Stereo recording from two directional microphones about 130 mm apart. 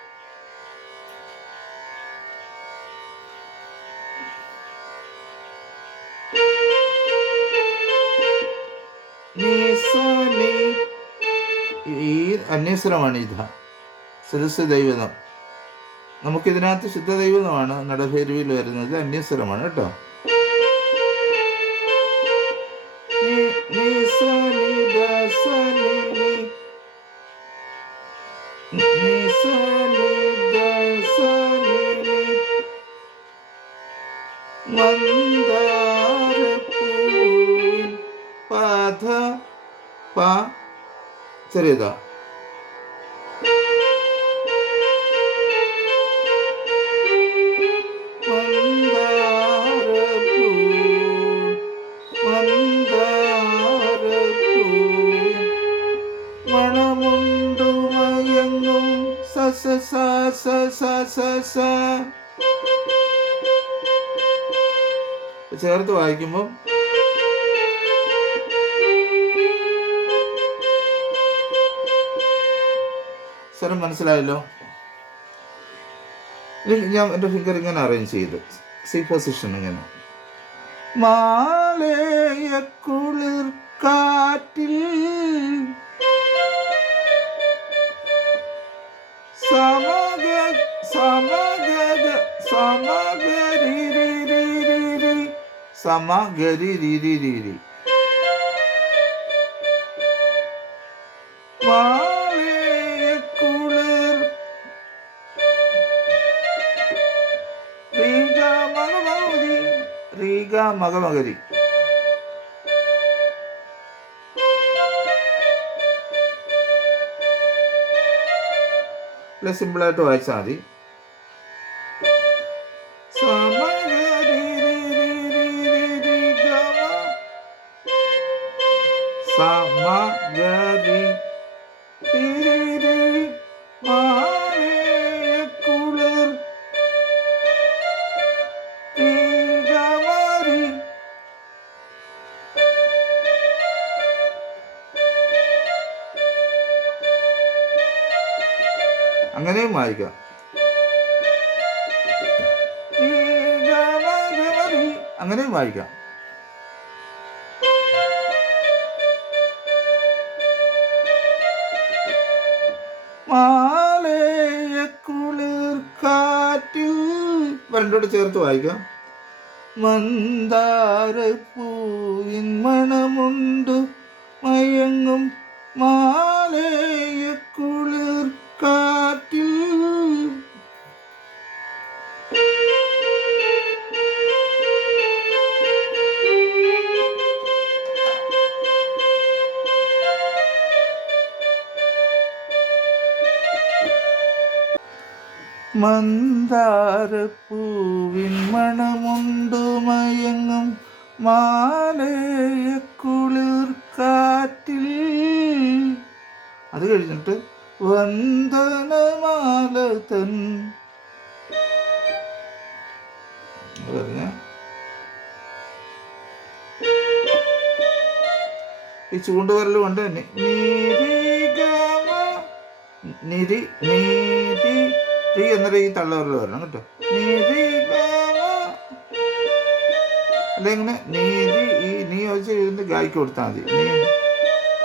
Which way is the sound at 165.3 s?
30° right (ahead or behind).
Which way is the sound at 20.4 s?
50° left (ahead or behind).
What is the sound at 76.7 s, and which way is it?
Speech, 30° right (ahead or behind).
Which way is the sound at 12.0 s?
45° right (ahead or behind).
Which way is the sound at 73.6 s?
45° right (ahead or behind).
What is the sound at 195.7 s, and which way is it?
Music, 25° right (ahead or behind).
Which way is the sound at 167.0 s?
35° right (ahead or behind).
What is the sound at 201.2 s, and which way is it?
Music, 25° right (ahead or behind).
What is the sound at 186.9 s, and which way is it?
Keyboard, 50° left (ahead or behind).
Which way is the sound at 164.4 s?
15° right (ahead or behind).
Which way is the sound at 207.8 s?
30° right (ahead or behind).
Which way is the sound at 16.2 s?
50° right (ahead or behind).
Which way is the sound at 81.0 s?
25° right (ahead or behind).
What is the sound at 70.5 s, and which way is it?
Keyboard, 50° left (ahead or behind).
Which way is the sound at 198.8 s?
30° right (ahead or behind).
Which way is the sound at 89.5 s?
20° right (ahead or behind).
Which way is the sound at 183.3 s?
50° left (ahead or behind).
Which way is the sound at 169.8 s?
45° right (ahead or behind).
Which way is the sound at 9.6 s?
45° right (ahead or behind).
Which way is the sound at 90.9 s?
20° right (ahead or behind).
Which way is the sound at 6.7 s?
50° left (ahead or behind).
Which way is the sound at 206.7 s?
30° right (ahead or behind).